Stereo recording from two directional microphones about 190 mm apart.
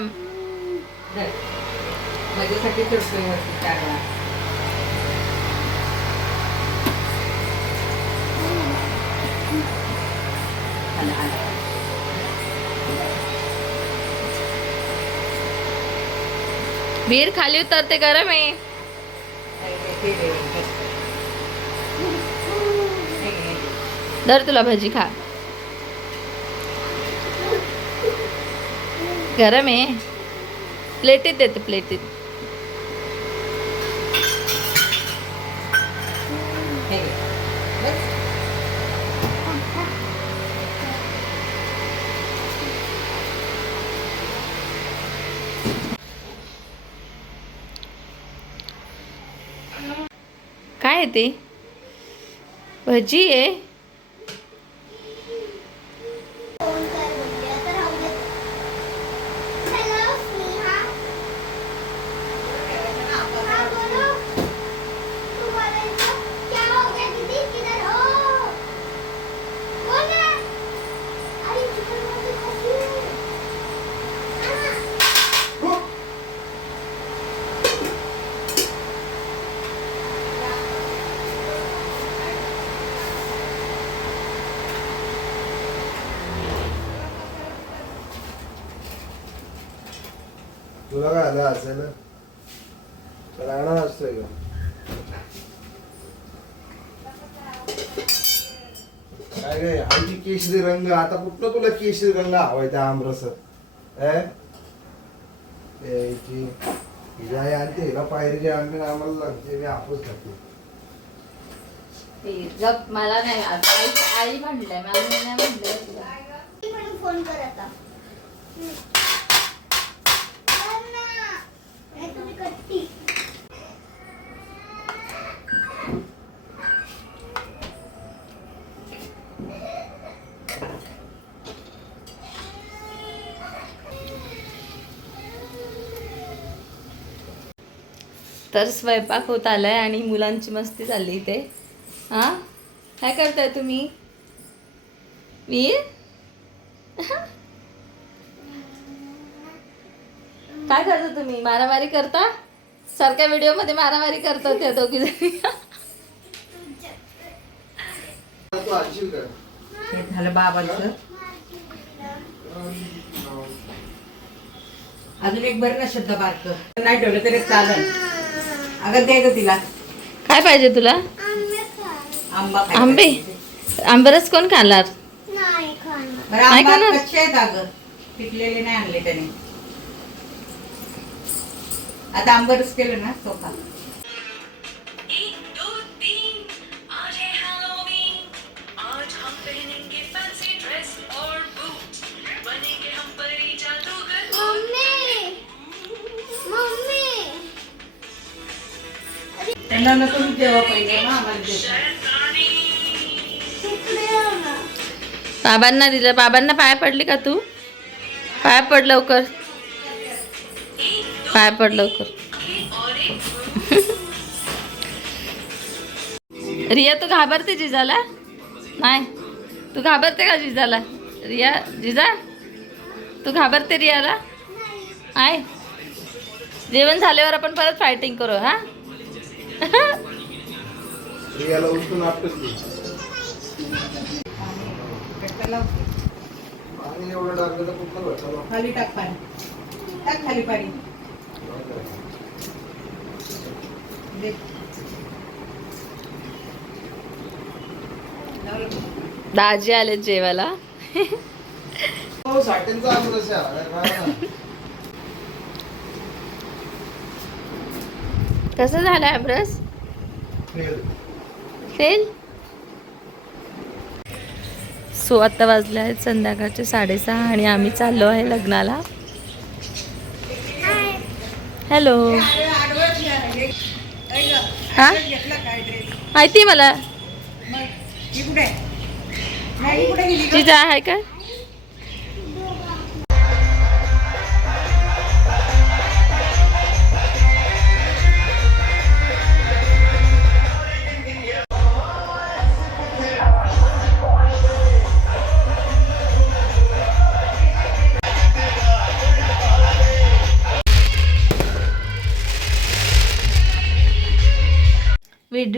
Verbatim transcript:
माझ्यासाठी करतोय वरती चार वेळा. वीर खाली उतरते गरम आहे. धर तुला भजी खा. गरम आहे. प्लेटीत देते प्लेटीत. काय आहे ते? भजी आहे. तुला काय आलं असेल राहणार असतोय का? काय काय हळदी केशरी रंग. आता कुठलं तुला केशरी रंग हवाय त्या आमरस? हिला आणते हिला पायरी आणते आम्हाला लागते मी आपच खाते. मला नाही आई म्हणलंय मला नाही म्हणलंय. फोन कर आता. तर स्वयंपाक होत आलाय आणि मुलांची मस्ती चालली इथे. हा काय करताय तुम्ही? वीर काय करता तुम्ही? मारामारी करता? सारख्या व्हिडिओ मध्ये मारामारी करतात त्या दोघी जणी. हे झालं बाबांचं. अजून एक बरं ना शब्द बारक नाही ठेवलं तरी चालेल. अगं दे ग तिला. काय पाहिजे तुला? आंबा. आंबे. आंबरस कोण खाणार? नाही खाणार. कच्चे आहेत अगं, पिकलेले नाही आणले त्याने. आता आंबरस केलं ना सोपा. त्यांना नको जेव्हा पहिले बाबांना दिलं. बाबांना पाय पडली का तू? पाय पड लवकर, पाय पड लवकर. रिया तू घाबरते जिजाला? नाही तू घाबरते का जिजाला? रिया जिजा तू घाबरते रियाला? आहे. जेवण झाल्यावर आपण परत फायटिंग करू. हा रियाला उचलून आपटच दे. पाणी एवढं टाकलं तर कुठलं भेटलं? खाली टाक पाणी. टाक खाली पाणी. दे. दाजी आले जेवायला. हो साठेंचा आमरस आहे. कसं झालं आमरस? फेल. सो आता वाजले आहेत संध्याकाळचे साडेसहा आणि आम्ही चाललो आहे लग्नाला. हॅलो. हा माहिती मला. जिजा आहे का? We do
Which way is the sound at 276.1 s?
20° left (ahead or behind).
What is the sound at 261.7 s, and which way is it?
A woman's voice, centre (ahead or behind).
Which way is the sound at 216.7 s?
5° left (ahead or behind).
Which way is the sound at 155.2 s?
Centre (ahead or behind).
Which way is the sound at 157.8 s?
5° right (ahead or behind).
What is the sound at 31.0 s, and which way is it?
A woman's voice, centre (ahead or behind).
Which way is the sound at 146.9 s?
20° right (ahead or behind).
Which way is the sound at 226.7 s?
10° left (ahead or behind).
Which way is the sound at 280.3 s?
5° left (ahead or behind).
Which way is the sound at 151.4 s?
30° right (ahead or behind).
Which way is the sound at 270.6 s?
25° left (ahead or behind).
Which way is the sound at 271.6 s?
10° right (ahead or behind).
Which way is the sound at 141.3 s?
15° right (ahead or behind).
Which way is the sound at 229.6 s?
10° left (ahead or behind).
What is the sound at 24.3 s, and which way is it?
A woman's voice, 5° left (ahead or behind).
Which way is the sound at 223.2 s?
5° left (ahead or behind).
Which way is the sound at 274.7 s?
10° left (ahead or behind).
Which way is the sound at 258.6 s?
5° left (ahead or behind).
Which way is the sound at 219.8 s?
5° left (ahead or behind).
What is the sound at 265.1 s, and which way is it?
A woman's voice, 5° left (ahead or behind).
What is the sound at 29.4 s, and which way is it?
A woman's voice, centre (ahead or behind).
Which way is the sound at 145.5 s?
25° right (ahead or behind).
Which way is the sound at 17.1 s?
Centre (ahead or behind).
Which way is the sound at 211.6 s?
15° left (ahead or behind).